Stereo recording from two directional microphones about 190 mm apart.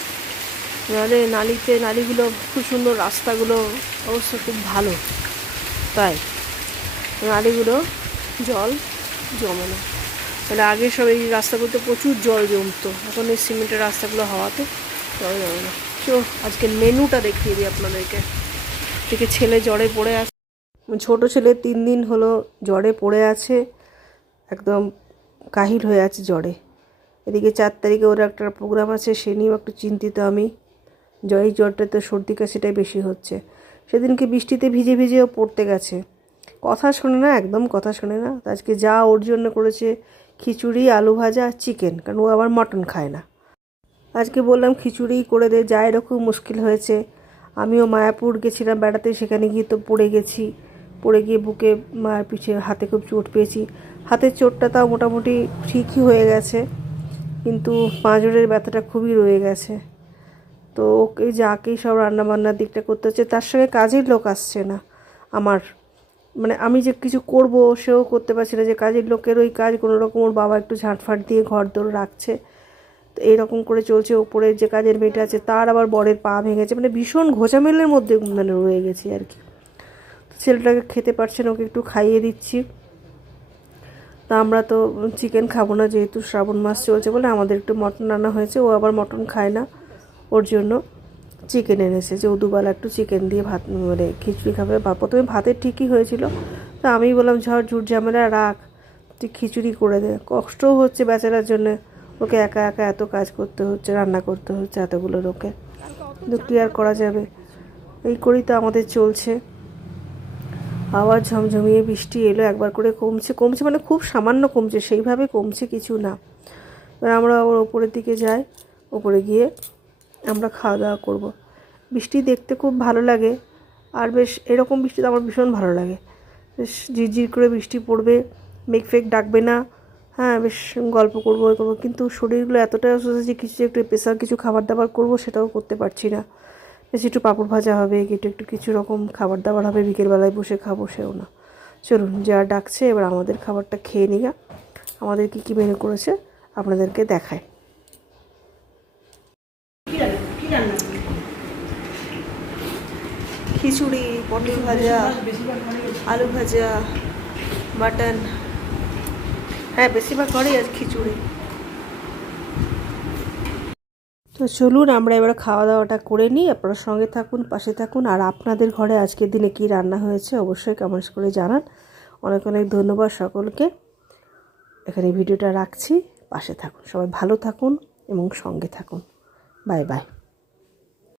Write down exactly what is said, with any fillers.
নাহলে নালিতে নালিগুলো খুব সুন্দর, রাস্তাগুলো অবশ্য খুব ভালো, তাই নালিগুলো জল জমে না। তাহলে আগে সব এই রাস্তাগুলোতে প্রচুর জল জমতো, এখন এই সিমেন্টের রাস্তাগুলো হওয়াতে জল জমে না। চো আজকে মেনুটা দেখিয়ে দিই আপনাদেরকে। থেকে ছেলে জ্বরে পড়ে আছে, ছোটো ছেলে তিন দিন হলো জ্বরে পড়ে আছে, একদম কাহিল হয়ে আছে জ্বরে। এদিকে চার তারিখে ওর একটা প্রোগ্রাম আছে, সে নিয়েও একটু চিন্তিত আমি। জয় জ্বরটাতে সর্দি কাশিটাই বেশি হচ্ছে। সেদিনকে বৃষ্টিতে ভিজে ভিজেও পড়তে গেছে, কথা শোনে না, একদম কথা শোনে না। আজকে যা ওর জন্য করেছে খিচুড়ি, আলু ভাজা, চিকেন, কারণ ও আবার মটন খায় না। আজকে বললাম খিচুড়ি করে দে, যা এরকম মুশকিল হয়েছে। আমিও মায়াপুর গেছিলাম বেড়াতে, সেখানে গিয়ে তো পড়ে গেছি, পড়ে গিয়ে বুকে মার পিঠে হাতে খুব চোট পেয়েছি। হাতের চোটটা তাও মোটামুটি ঠিকই হয়ে গেছে, কিন্তু পাঁজরের ব্যথাটা খুবই রয়ে গেছে। তো ওকে যাকেই সব রান্নাবান্নার দিকটা করতে হচ্ছে, তার সঙ্গে কাজের লোক আসছে না আমার, মানে আমি যে কিছু করব সেও করতে পারছি না, যে কাজের লোকের ওই কাজ কোনো রকম ওর বাবা একটু ঝাঁটফাট দিয়ে ঘর দোর রাখছে, তো এইরকম করে চলছে। ওপরের যে কাজের মেয়েটা আছে তার আবার বরের পা ভেঙেছে, মানে ভীষণ ঘোচামেলের মধ্যে মানে রয়ে গেছি আর কি। ছেলেটাকে খেতে পারছে না, ওকে একটু খাইয়ে দিচ্ছি। তা আমরা তো চিকেন খাবো না, যেহেতু শ্রাবণ মাস চলছে বলে আমাদের একটু মটন আনা হয়েছে। ও আবার মটন খায় না, ওর জন্য চিকেন এনেছে, যে ও দুবেলা একটু চিকেন দিয়ে ভাত মানে খিচুড়ি খাবে। প্রথমে ভাতের ঠিকই হয়েছিল, তা আমি বললাম ঝড় ঝুট ঝামেলা রাখ, তুই খিচুড়ি করে দে। কষ্টও হচ্ছে বেচারার জন্য, ওকে একা একা এত কাজ করতে হচ্ছে, রান্না করতে হচ্ছে এতগুলো লোকে, কিন্তু ক্লিয়ার করা যাবে, এই করেই তো আমাদের চলছে। আবার ঝমঝমিয়ে বৃষ্টি এলো, একবার করে কমছে কমছে মানে খুব সামান্য কমছে, সেইভাবে কমছে কিছু না। আমরা আবার ওপরের দিকে যাই, ওপরে গিয়ে আমরা খাওয়া দাওয়া করবো। বৃষ্টি দেখতে খুব ভালো লাগে, আর বেশ এরকম বৃষ্টিতে আমার ভীষণ ভালো লাগে। বেশ ঝিরঝির করে বৃষ্টি পড়বে, মেঘ ফেক ডাকবে না, হ্যাঁ বেশ গল্প করবো এ করবো। কিন্তু শরীরগুলো এতটাই অসুস্থ যে কিছু একটু স্পেশাল কিছু খাবার দাবার করবো সেটাও করতে পারছি না। বেশ একটু পাঁপড় ভাজা হবে, একটু একটু কিছু রকম খাবার দাবার হবে, বিকেলবেলায় বসে খাবো সেও না। চলুন যা ডাকছে এবার আমাদের খাবারটা খেয়ে নিই। আমাদের কী কী মেনু করেছে আপনাদেরকে দেখায়। খিচুড়ি, পটল ভাজা, আলু ভাজা, মাটন, হ্যাঁ বেশিরভাগ ঘরেই আজ খিচুড়ি। তো চলুন আমরা এবার খাওয়া দাওয়াটা করে নিই, আপনারা সঙ্গে থাকুন, পাশে থাকুন। আর আপনাদের ঘরে আজকের দিনে কি রান্না হয়েছে অবশ্যই কমেন্টস করে জানান। অনেক অনেক ধন্যবাদ সকলকে। এখানে ভিডিওটা রাখছি, পাশে থাকুন, সবাই ভালো থাকুন এবং সঙ্গে থাকুন। Bye bye.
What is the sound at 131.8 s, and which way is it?
Speech, 5° right (ahead or behind).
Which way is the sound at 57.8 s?
5° right (ahead or behind).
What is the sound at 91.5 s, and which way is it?
Speech, 15° right (ahead or behind).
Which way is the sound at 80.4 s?
10° right (ahead or behind).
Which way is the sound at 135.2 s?
15° right (ahead or behind).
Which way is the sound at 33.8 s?
10° right (ahead or behind).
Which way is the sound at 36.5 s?
5° right (ahead or behind).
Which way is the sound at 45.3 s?
10° right (ahead or behind).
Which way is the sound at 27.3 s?
15° right (ahead or behind).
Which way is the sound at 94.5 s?
5° left (ahead or behind).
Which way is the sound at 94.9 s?
10° right (ahead or behind).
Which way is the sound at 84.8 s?
5° left (ahead or behind).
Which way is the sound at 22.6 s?
10° right (ahead or behind).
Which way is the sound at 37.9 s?
5° right (ahead or behind).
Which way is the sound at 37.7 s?
5° left (ahead or behind).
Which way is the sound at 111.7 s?
10° right (ahead or behind).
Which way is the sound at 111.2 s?
10° left (ahead or behind).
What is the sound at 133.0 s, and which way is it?
Speech, 15° left (ahead or behind).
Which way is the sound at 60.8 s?
5° right (ahead or behind).